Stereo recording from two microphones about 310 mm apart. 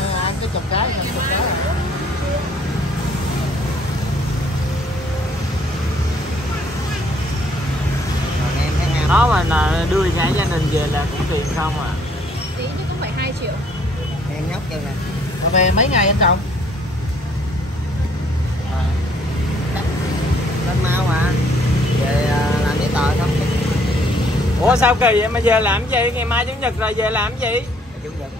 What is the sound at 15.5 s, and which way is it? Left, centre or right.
Speech, left.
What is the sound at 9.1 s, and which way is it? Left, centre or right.
Vehicle, centre.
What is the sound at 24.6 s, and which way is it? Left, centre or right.
Speech, centre.